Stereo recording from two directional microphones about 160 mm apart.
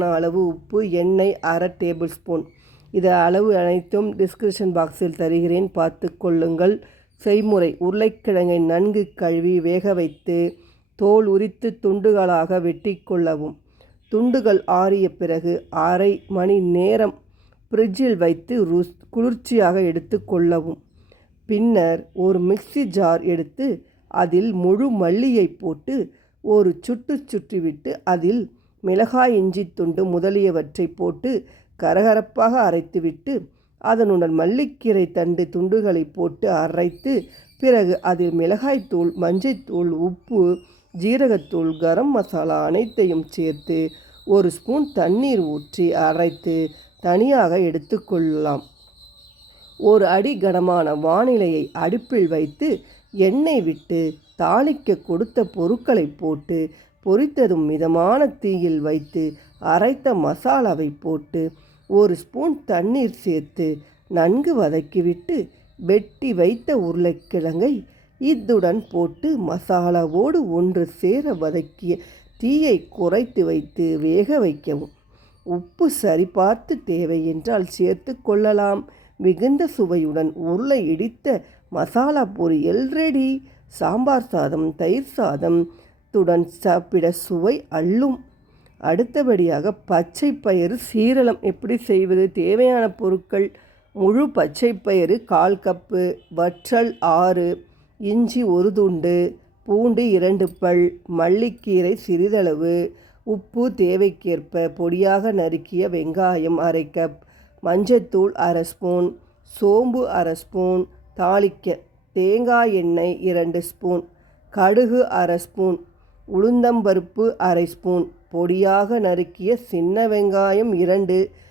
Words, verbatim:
அளவு உப்பு, எண்ணெய் அரை டேபிள் ஸ்பூன். இது அளவு அனைத்தும் டிஸ்கிரிப்ஷன் பாக்ஸில் தருகிறேன், பார்த்து கொள்ளுங்கள். செய்முறை: உருளைக்கிழங்கை நன்கு கழுவி வேக வைத்து தோல் உரித்து துண்டுகளாக வெட்டி கொள்ளவும். துண்டுகள் ஆறிய பிறகு அரை மணி நேரம் ஃப்ரிட்ஜில் வைத்து ருஸ் குளிர்ச்சியாக எடுத்து கொள்ளவும். பின்னர் ஒரு மிக்ஸி ஜார் எடுத்து அதில் முழு மல்லியை போட்டு ஒரு சுட்டு சுற்றிவிட்டு அதில் மிளகாய், இஞ்சி துண்டு முதலியவற்றை போட்டு கரகரப்பாக அரைத்துவிட்டு அதனுடன் மல்லிக்கீரை தண்டு துண்டுகளை போட்டு அரைத்து பிறகு அதில் மிளகாய்த்தூள், மஞ்சள்தூள், உப்பு, ஜீரகத்தூள், கரம் மசாலா அனைத்தையும் சேர்த்து ஒரு ஸ்பூன் தண்ணீர் ஊற்றி அரைத்து தனியாக எடுத்து கொள்ளலாம். ஒரு அடி கனமான வானிலையை அடுப்பில் வைத்து எண்ணெய் விட்டு தாளிக்க கொடுத்த பொருட்களை போட்டு பொரித்ததும் மிதமான தீயில் வைத்து அரைத்த மசாலாவை போட்டு ஒரு ஸ்பூன் தண்ணீர் சேர்த்து நன்கு வதக்கிவிட்டு வெட்டி வைத்த உருளைக்கிழங்கை இத்துடன் போட்டு மசாலாவோடு ஒன்று சேர வதக்கிய தீயை குறைத்து வைத்து வேக வைக்கவும். உப்பு சரிபார்த்து தேவை என்றால் சேர்த்து கொள்ளலாம். மிகுந்த சுவையுடன் உருளை இடித்த மசாலா பொரியல் ரெடி. சாம்பார் சாதம், தயிர் சாதம் துடன் சாப்பிட சுவை அள்ளும். அடுத்தபடியாக பச்சை பயிறு சீரளம் எப்படி செய்வது? தேவையான பொருட்கள்: முழு பச்சை பயிறு கால் கப்பு, வற்றல் ஆறு, இஞ்சி ஒரு துண்டு, பூண்டு இரண்டு பல், மல்லிக்கீரை சிறிதளவு, உப்பு தேவைக்கேற்ப, பொடியாக நறுக்கிய வெங்காயம் அரை கப், மஞ்சத்தூள் அரை ஸ்பூன், சோம்பு அரை ஸ்பூன், தாளிக்க தேங்காய் எண்ணெய் இரண்டு ஸ்பூன், கடுகு அரை ஸ்பூன், உளுந்தம்பருப்பு அரை ஸ்பூன், பொடியாக நறுக்கிய சின்ன வெங்காயம் இரண்டு,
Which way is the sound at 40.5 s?
15° right (ahead or behind).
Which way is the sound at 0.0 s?
20° right (ahead or behind).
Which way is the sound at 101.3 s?
15° right (ahead or behind).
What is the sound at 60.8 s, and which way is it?
Speech, 20° right (ahead or behind).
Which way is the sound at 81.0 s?
20° right (ahead or behind).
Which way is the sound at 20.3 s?
15° right (ahead or behind).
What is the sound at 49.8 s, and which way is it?
Speech, 20° right (ahead or behind).